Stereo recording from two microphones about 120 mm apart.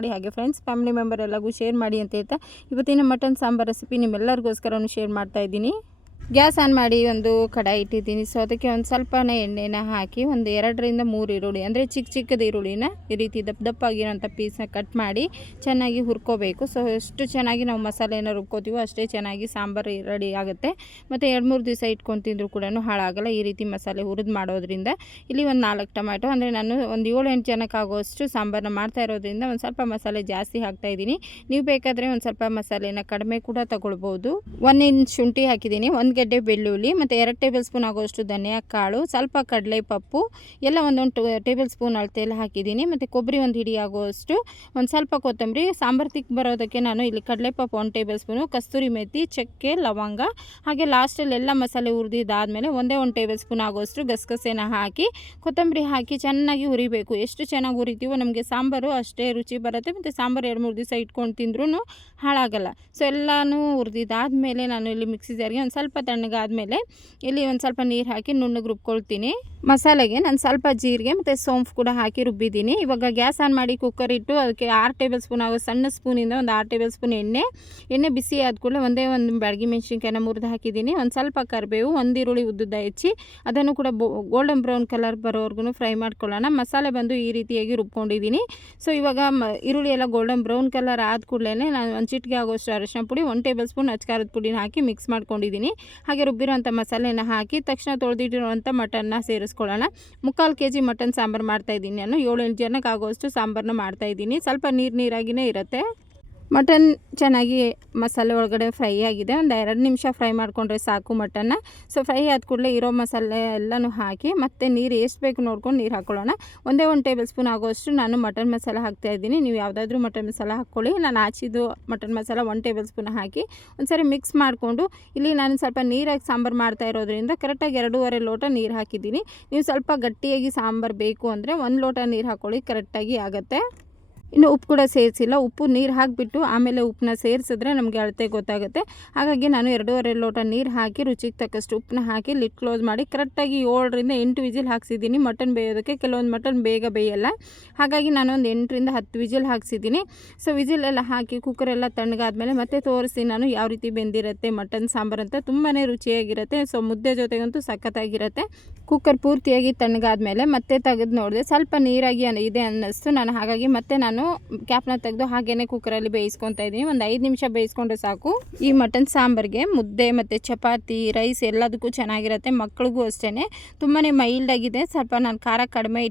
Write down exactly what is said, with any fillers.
ಹಾಗೆ friends family member ಎಲ್ಲರಿಗೂ share ಮಾಡಿ ಅಂತ ಹೇಳ್ತಾ ಇವತ್ತಿನ ಮಟನ್ ಸಾಂಬಾರ್ ರೆಸಿಪಿ ನಿಮ್ಮೆಲ್ಲರಿಗೋಸ್ಕರನೂ ಶೇರ್ ಮಾಡ್ತಾ ಇದ್ದೀನಿ. ಗ್ಯಾಸ್ ಆನ್ ಮಾಡಿ ಒಂದು ಕಡಾಯಿ ಇಟ್ಟಿದ್ದೀನಿ. ಸೊ ಅದಕ್ಕೆ ಒಂದು ಸ್ವಲ್ಪನೇ ಎಣ್ಣೆನ ಹಾಕಿ ಒಂದು ಎರಡರಿಂದ ಮೂರು ಈರುಳ್ಳಿ ಅಂದರೆ ಚಿಕ್ಕ ಚಿಕ್ಕದ ಈರುಳ್ಳಿನ ಈ ರೀತಿ ದಪ್ಪ ದಪ್ಪಾಗಿರೋಂಥ ಪೀಸ್ನ ಕಟ್ ಮಾಡಿ ಚೆನ್ನಾಗಿ ಹುರ್ಕೋಬೇಕು. ಸೊ ಎಷ್ಟು ಚೆನ್ನಾಗಿ ನಾವು ಮಸಾಲೆನ ರುಬ್ಕೋತೀವೋ ಅಷ್ಟೇ ಚೆನ್ನಾಗಿ ಸಾಂಬಾರು ರೆಡಿ ಆಗುತ್ತೆ. ಮತ್ತು ಎರಡು ಮೂರು ದಿವಸ ಇಟ್ಕೊಂಡು ತಿಂದರೂ ಕೂಡ ಹಾಳಾಗಲ್ಲ ಈ ರೀತಿ ಮಸಾಲೆ ಹುರಿದು ಮಾಡೋದ್ರಿಂದ. ಇಲ್ಲಿ ಒಂದು ನಾಲ್ಕು ಟೊಮ್ಯಾಟೊ ಅಂದರೆ ನಾನು ಒಂದು ಏಳು ಎಂಟು ಜನಕ್ಕೆ ಆಗೋಷ್ಟು ಸಾಂಬಾರನ್ನ ಮಾಡ್ತಾ ಇರೋದ್ರಿಂದ ಒಂದು ಸ್ವಲ್ಪ ಮಸಾಲೆ ಜಾಸ್ತಿ ಹಾಕ್ತಾಯಿದ್ದೀನಿ. ನೀವು ಬೇಕಾದರೆ ಒಂದು ಸ್ವಲ್ಪ ಮಸಾಲೆನ ಕಡಿಮೆ ಕೂಡ ತಗೊಳ್ಬೋದು. ಒಂದು ಇಂಚ್ ಶುಂಠಿ ಹಾಕಿದ್ದೀನಿ, ಒಂದು ಗಡ್ಡೆ ಬೆಳ್ಳುಳ್ಳಿ ಮತ್ತು ಎರಡು ಟೇಬಲ್ ಸ್ಪೂನ್ ಆಗೋಷ್ಟು ಧನಿಯಾ ಕಾಳು, ಸ್ವಲ್ಪ ಕಡಲೆ ಪಪ್ಪು ಎಲ್ಲ ಒಂದೊಂದು ಟೇಬಲ್ ಸ್ಪೂನ್ ಅಳತೆಯಲ್ಲಿ ಹಾಕಿದ್ದೀನಿ. ಮತ್ತು ಕೊಬ್ಬರಿ ಒಂದು ಹಿಡಿ ಆಗೋಷ್ಟು, ಒಂದು ಸ್ವಲ್ಪ ಕೊತ್ತಂಬರಿ. ಸಾಂಬಾರು ತಿಕ್ ಬರೋದಕ್ಕೆ ನಾನು ಇಲ್ಲಿ ಕಡಲೆ ಪಪ್ಪು ಒಂದು ಟೇಬಲ್ ಸ್ಪೂನು, ಕಸ್ತೂರಿ ಮೆಥಿ, ಚಕ್ಕೆ, ಲವಂಗ, ಹಾಗೆ ಲಾಸ್ಟಲ್ಲಿ ಎಲ್ಲ ಮಸಾಲೆ ಹುರಿದಿದ್ದಾದಮೇಲೆ ಒಂದೇ ಒಂದು ಟೇಬಲ್ ಸ್ಪೂನ್ ಆಗೋಷ್ಟು ಗಸಗಸೆನ ಹಾಕಿ ಕೊತ್ತಂಬರಿ ಹಾಕಿ ಚೆನ್ನಾಗಿ ಹುರಿಬೇಕು. ಎಷ್ಟು ಚೆನ್ನಾಗಿ ಹುರಿತೀವೋ ನಮಗೆ ಸಾಂಬಾರು ಅಷ್ಟೇ ರುಚಿ ಬರುತ್ತೆ. ಮತ್ತು ಸಾಂಬಾರು ಎರಡು ಮೂರು ದಿವಸ ಇಟ್ಕೊಂಡು ತಿಂದ್ರೂ ಹಾಳಾಗಲ್ಲ. ಸೊ ಎಲ್ಲನೂ ಹುರಿದಿದ್ದಾದಮೇಲೆ ನಾನು ಇಲ್ಲಿ ಮಿಕ್ಸಿ ಜಾರಿಗೆ ಒಂದು ಸ್ವಲ್ಪ ತಣ್ಣಗಾದ್ಮೇಲೆ ಇಲ್ಲಿ ಒಂದು ಸ್ವಲ್ಪ ನೀರು ಹಾಕಿ ನುಣ್ಣಗೆ ರುಬ್ಕೊಳ್ತೀನಿ. ಮಸಾಲೆಗೆ ನಾನು ಸ್ವಲ್ಪ ಜೀರಿಗೆ ಮತ್ತು ಸೋಂಪು ಕೂಡ ಹಾಕಿ ರುಬ್ಬಿದ್ದೀನಿ. ಇವಾಗ ಗ್ಯಾಸ್ ಆನ್ ಮಾಡಿ ಕುಕ್ಕರ್ ಇಟ್ಟು ಅದಕ್ಕೆ ಆರು ಟೇಬಲ್ ಸ್ಪೂನ್ ಆಗೋ ಸಣ್ಣ ಸ್ಪೂನಿಂದ ಒಂದು ಆರು ಟೇಬಲ್ ಸ್ಪೂನ್ ಎಣ್ಣೆ ಎಣ್ಣೆ ಬಿಸಿ ಆದ ಕೂಡಲೇ ಒಂದೇ ಒಂದು ಬ್ಯಾಡಗಿ ಮೆಣಸಿನ್ಕಾಯಿನ ಮುರಿದು ಹಾಕಿದ್ದೀನಿ. ಒಂದು ಸ್ವಲ್ಪ ಕರಿಬೇವು, ಒಂದು ಈರುಳ್ಳಿ ಉದ್ದುದ್ದ ಹೆಚ್ಚಿ ಅದನ್ನು ಕೂಡ ಗೋಲ್ಡನ್ ಬ್ರೌನ್ ಕಲರ್ ಬರೋವರೆಗೂ ಫ್ರೈ ಮಾಡ್ಕೊಳ್ಳೋಣ. ಮಸಾಲೆ ಬಂದು ಈ ರೀತಿಯಾಗಿ ರುಬ್ಕೊಂಡಿದ್ದೀನಿ. ಸೊ ಇವಾಗ ಮ ಈರುಳ್ಳಿ ಎಲ್ಲ ಗೋಲ್ಡನ್ ಬ್ರೌನ್ ಕಲರ್ ಆದ ಕೂಡಲೇ ನಾನು ಒಂದು ಚಿಟಿಕೆ ಆಗೋಷ್ಟು ಅರಿಶಿನ ಪುಡಿ, ಒಂದು ಟೇಬಲ್ ಸ್ಪೂನ್ ಅಚ್ಕಾರದ ಪುಡಿನ ಹಾಕಿ ಮಿಕ್ಸ್ ಮಾಡ್ಕೊಂಡಿದ್ದೀನಿ. ಹಾಗೆ ರುಬ್ಬಿರೋಂಥ ಮಸಾಲೆನ ಹಾಕಿ ತಕ್ಷಣ ತೊಳೆದಿಟ್ಟಿರೋಂಥ ಮಟನ್ನ ಸೇರಿಸ್ಕೊಳ್ಳೋಣ. ಮುಕ್ಕಾಲು ಕೆ ಜಿ ಮಟನ್ ಸಾಂಬಾರು ಮಾಡ್ತಾಯಿದ್ದೀನಿ ನಾನು. ಏಳು ಎಂಟು ಜನಕ್ಕೆ ಆಗೋಷ್ಟು ಸಾಂಬಾರನ್ನ ಮಾಡ್ತಾಯಿದ್ದೀನಿ. ಸ್ವಲ್ಪ ನೀರು ನೀರಾಗಿಯೇ ಇರುತ್ತೆ. ಮಟನ್ ಚೆನ್ನಾಗಿ ಮಸಾಲೆ ಒಳಗಡೆ ಫ್ರೈ ಆಗಿದೆ. ಒಂದು ಎರಡು ನಿಮಿಷ ಫ್ರೈ ಮಾಡಿಕೊಂಡ್ರೆ ಸಾಕು ಮಟನ್ನ. ಸೊ ಫ್ರೈ ಆದ ಕೂಡಲೇ ಇರೋ ಮಸಾಲೆ ಎಲ್ಲನೂ ಹಾಕಿ ಮತ್ತು ನೀರು ಎಷ್ಟು ಬೇಕು ನೋಡ್ಕೊಂಡು ನೀರು ಹಾಕ್ಕೊಳ್ಳೋಣ. ಒಂದೇ ಒಂದು ಟೇಬಲ್ ಸ್ಪೂನ್ ಆಗೋಷ್ಟು ನಾನು ಮಟನ್ ಮಸಾಲ ಹಾಕ್ತಾಯಿದ್ದೀನಿ. ನೀವು ಯಾವುದಾದ್ರೂ ಮಟನ್ ಮಸಾಲ ಹಾಕ್ಕೊಳ್ಳಿ. ನಾನು ಹಾಚಿದ್ದು ಮಟನ್ ಮಸಾಲ ಒಂದು ಟೇಬಲ್ ಸ್ಪೂನ್ ಹಾಕಿ ಒಂದು ಸರಿ ಮಿಕ್ಸ್ ಮಾಡಿಕೊಂಡು ಇಲ್ಲಿ ನಾನು ಸ್ವಲ್ಪ ನೀರಾಗಿ ಸಾಂಬಾರು ಮಾಡ್ತಾ ಇರೋದ್ರಿಂದ ಕರೆಕ್ಟಾಗಿ ಎರಡೂವರೆ ಲೋಟ ನೀರು ಹಾಕಿದ್ದೀನಿ. ನೀವು ಸ್ವಲ್ಪ ಗಟ್ಟಿಯಾಗಿ ಸಾಂಬಾರು ಬೇಕು ಅಂದರೆ ಒಂದು ಲೋಟ ನೀರು ಹಾಕ್ಕೊಳ್ಳಿ, ಕರೆಕ್ಟಾಗಿ ಆಗುತ್ತೆ. ಇನ್ನು ಉಪ್ಪು ಕೂಡ ಸೇರಿಸಿಲ್ಲ. ಉಪ್ಪು ನೀರು ಹಾಕಿಬಿಟ್ಟು ಆಮೇಲೆ ಉಪ್ಪನ್ನ ಸೇರಿಸಿದ್ರೆ ನಮಗೆ ಅಳತೆ ಗೊತ್ತಾಗುತ್ತೆ. ಹಾಗಾಗಿ ನಾನು ಎರಡೂವರೆ ಲೋಟ ನೀರು ಹಾಕಿ ರುಚಿಗೆ ತಕ್ಕಷ್ಟು ಉಪ್ಪನ್ನ ಹಾಕಿ ಲಿಡ್ ಕ್ಲೋಸ್ ಮಾಡಿ ಕರೆಕ್ಟಾಗಿ ಏಳರಿಂದ ಎಂಟು ವಿಜಿಲ್ ಹಾಕ್ಸಿದ್ದೀನಿ. ಮಟನ್ ಬೇಯೋದಕ್ಕೆ ಕೆಲವೊಂದು ಮಟನ್ ಬೇಗ ಬೇಯಲ್ಲ, ಹಾಗಾಗಿ ನಾನು ಒಂದು ಎಂಟರಿಂದ ಹತ್ತು ವಿಜಿಲ್ ಹಾಕ್ಸಿದ್ದೀನಿ. ಸೊ ವಿಜಿಲ್ ಎಲ್ಲ ಹಾಕಿ ಕುಕ್ಕರೆಲ್ಲ ತಣ್ಣಗಾದ್ಮೇಲೆ ಮತ್ತೆ ತೋರಿಸಿ ನಾನು ಯಾವ ರೀತಿ ಬೆಂದಿರುತ್ತೆ ಮಟನ್ ಸಾಂಬಾರು ಅಂತ. ತುಂಬಾ ರುಚಿಯಾಗಿರುತ್ತೆ. ಸೊ ಮುದ್ದೆ ಜೊತೆಗಂತೂ ಸಖತ್ತಾಗಿರುತ್ತೆ. ಕುಕ್ಕರ್ ಪೂರ್ತಿಯಾಗಿ ತಣ್ಣಗಾದ್ಮೇಲೆ ಮತ್ತೆ ತೆಗೆದು ನೋಡಿದೆ, ಸ್ವಲ್ಪ ನೀರಾಗಿ ಇದೆ ಅನ್ನಿಸ್ತು ನಾನು. ಹಾಗಾಗಿ ಮತ್ತೆ ನಾನು ಕ್ಯಾಪ್ನ ತೆಗೆದು ಹಾಗೇನೆ ಕುಕ್ಕರಲ್ಲಿ ಬೇಯಿಸ್ಕೊತಾ ಇದ್ದೀನಿ. ಒಂದು ಐದು ನಿಮಿಷ ಬೇಯಿಸ್ಕೊಂಡ್ರೆ ಸಾಕು. ಈ ಮಟನ್ ಸಾಂಬಾರಿಗೆ ಮುದ್ದೆ ಮತ್ತು ಚಪಾತಿ, ರೈಸ್ ಎಲ್ಲದಕ್ಕೂ ಚೆನ್ನಾಗಿರುತ್ತೆ. ಮಕ್ಕಳಿಗೂ ಅಷ್ಟೇ. ತುಂಬಾ ಮೈಲ್ಡ್ ಆಗಿದೆ. ಸ್ವಲ್ಪ ನಾನು ಖಾರ ಕಡಿಮೆ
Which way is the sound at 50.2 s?
15° left (ahead or behind).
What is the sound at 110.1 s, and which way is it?
A woman's voice, 20° left (ahead or behind).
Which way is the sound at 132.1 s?
30° left (ahead or behind).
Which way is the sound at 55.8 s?
10° left (ahead or behind).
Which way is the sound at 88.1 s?
15° left (ahead or behind).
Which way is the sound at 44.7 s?
15° left (ahead or behind).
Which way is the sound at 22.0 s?
10° left (ahead or behind).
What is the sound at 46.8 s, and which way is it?
Speech, 10° left (ahead or behind).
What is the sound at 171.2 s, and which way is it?
Speech, 25° left (ahead or behind).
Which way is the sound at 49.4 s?
60° left (ahead or behind).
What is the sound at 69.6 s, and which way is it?
A woman's voice, 25° left (ahead or behind).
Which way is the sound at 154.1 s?
15° left (ahead or behind).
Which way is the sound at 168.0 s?
30° left (ahead or behind).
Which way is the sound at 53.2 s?
15° left (ahead or behind).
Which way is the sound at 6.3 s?
30° left (ahead or behind).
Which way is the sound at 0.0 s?
15° left (ahead or behind).